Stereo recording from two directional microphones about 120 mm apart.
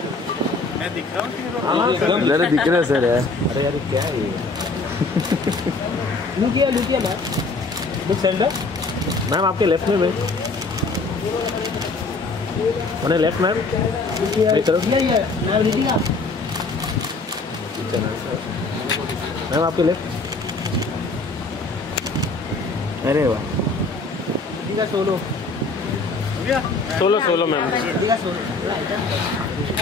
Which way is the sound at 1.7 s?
40° right (ahead or behind).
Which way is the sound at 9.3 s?
40° right (ahead or behind).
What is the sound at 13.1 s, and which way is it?
A man's voice, 35° right (ahead or behind).